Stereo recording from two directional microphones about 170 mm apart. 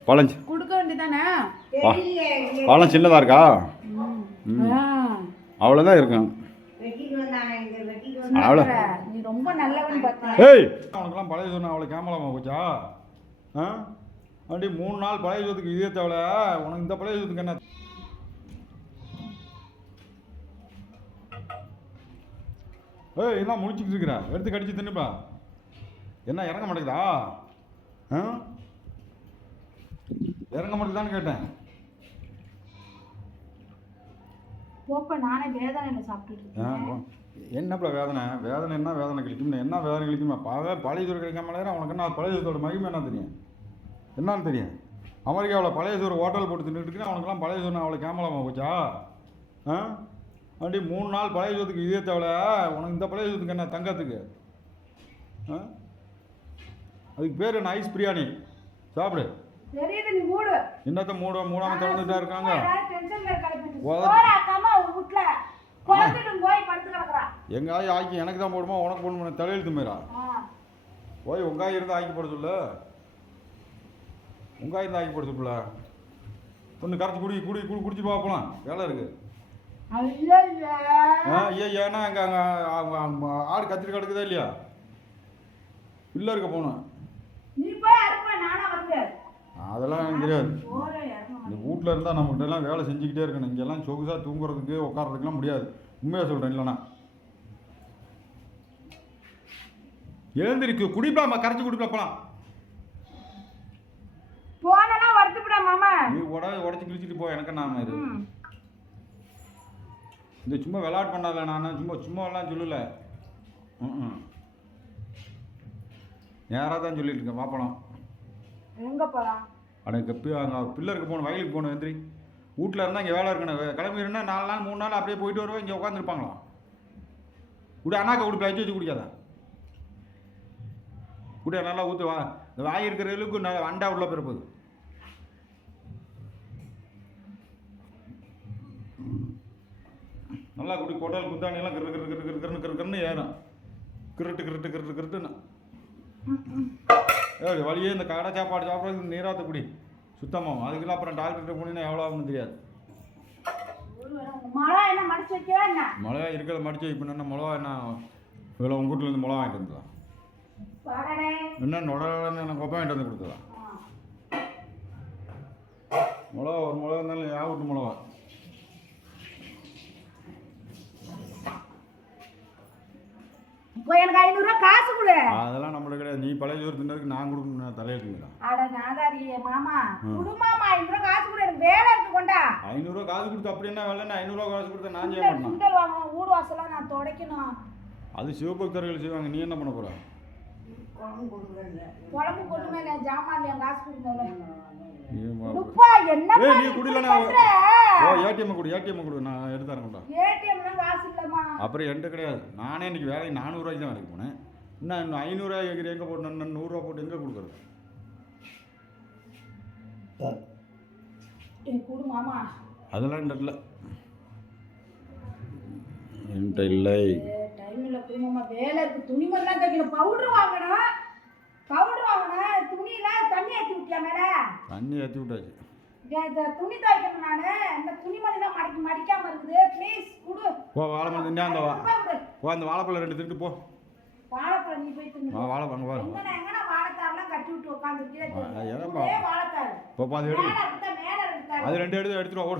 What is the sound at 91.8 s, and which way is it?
A man's voice, 5° right (ahead or behind).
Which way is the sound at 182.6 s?
15° left (ahead or behind).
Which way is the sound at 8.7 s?
20° right (ahead or behind).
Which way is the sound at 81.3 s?
Centre (ahead or behind).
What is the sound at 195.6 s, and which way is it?
A child's voice, 15° right (ahead or behind).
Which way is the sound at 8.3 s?
Centre (ahead or behind).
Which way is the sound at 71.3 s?
5° left (ahead or behind).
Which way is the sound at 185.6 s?
15° right (ahead or behind).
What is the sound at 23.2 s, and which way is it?
Speech, 5° right (ahead or behind).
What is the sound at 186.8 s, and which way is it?
Speech, 25° right (ahead or behind).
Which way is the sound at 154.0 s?
10° right (ahead or behind).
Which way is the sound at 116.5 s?
5° right (ahead or behind).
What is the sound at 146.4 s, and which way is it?
Dishes, centre (ahead or behind).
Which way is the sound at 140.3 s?
10° left (ahead or behind).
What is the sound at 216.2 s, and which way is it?
A man's voice, 5° left (ahead or behind).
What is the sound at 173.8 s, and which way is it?
A woman's voice, 15° right (ahead or behind).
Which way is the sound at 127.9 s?
5° right (ahead or behind).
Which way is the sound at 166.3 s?
10° left (ahead or behind).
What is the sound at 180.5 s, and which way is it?
A child's voice, 15° right (ahead or behind).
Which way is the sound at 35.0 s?
20° right (ahead or behind).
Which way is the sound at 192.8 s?
20° right (ahead or behind).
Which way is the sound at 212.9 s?
Centre (ahead or behind).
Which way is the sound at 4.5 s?
20° right (ahead or behind).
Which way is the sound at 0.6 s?
20° right (ahead or behind).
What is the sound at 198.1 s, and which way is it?
A man's voice, 10° left (ahead or behind).